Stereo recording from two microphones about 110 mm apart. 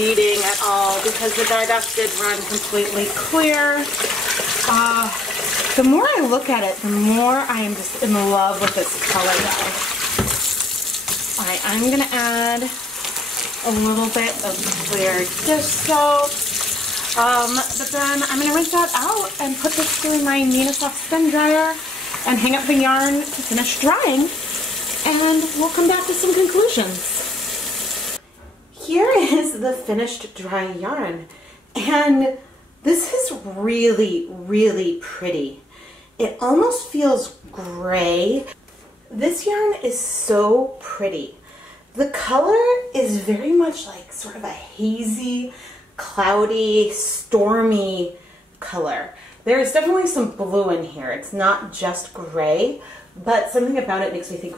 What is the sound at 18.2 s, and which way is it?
Speech, centre (ahead or behind).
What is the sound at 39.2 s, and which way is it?
Speech, centre (ahead or behind).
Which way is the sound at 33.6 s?
10° left (ahead or behind).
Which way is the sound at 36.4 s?
5° left (ahead or behind).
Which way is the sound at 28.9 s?
Centre (ahead or behind).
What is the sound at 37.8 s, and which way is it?
Speech, 10° right (ahead or behind).